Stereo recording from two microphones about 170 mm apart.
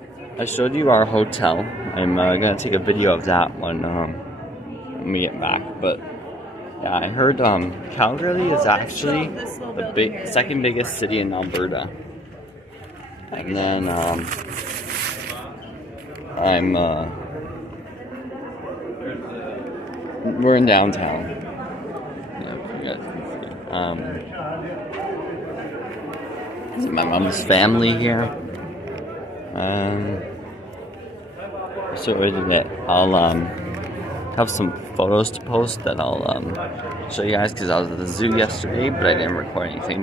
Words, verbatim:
I showed you our hotel. I'm uh, gonna take a video of that when, um, when we get back. But yeah, I heard um, Calgary is actually the big, second biggest city in Alberta. And then um, I'm uh, we're in downtown. Um, my mom's family here. Um, so that I'll um, have some photos to post that I'll um, show you guys because I was at the zoo yesterday, but I didn't record anything.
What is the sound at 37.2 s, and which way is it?
Speech, 30° left (ahead or behind).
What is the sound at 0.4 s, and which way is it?
Speech, 10° left (ahead or behind).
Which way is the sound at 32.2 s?
50° left (ahead or behind).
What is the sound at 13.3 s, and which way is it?
Speech, 30° left (ahead or behind).